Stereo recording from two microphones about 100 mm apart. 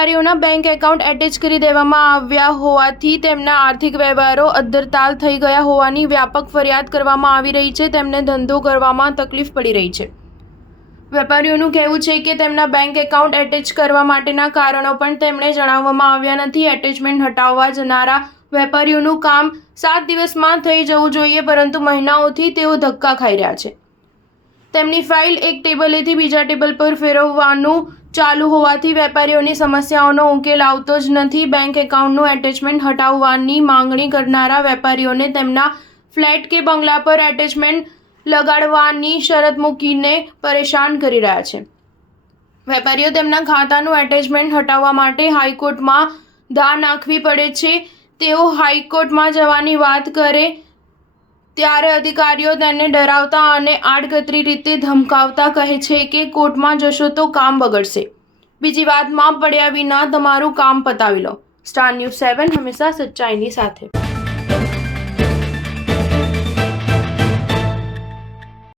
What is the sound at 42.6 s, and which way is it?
A woman's voice, 50° left (ahead or behind).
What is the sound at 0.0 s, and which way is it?
Speech, 45° left (ahead or behind).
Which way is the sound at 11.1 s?
35° left (ahead or behind).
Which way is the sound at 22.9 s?
45° left (ahead or behind).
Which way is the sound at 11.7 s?
40° left (ahead or behind).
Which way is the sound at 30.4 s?
40° left (ahead or behind).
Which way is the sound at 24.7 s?
35° left (ahead or behind).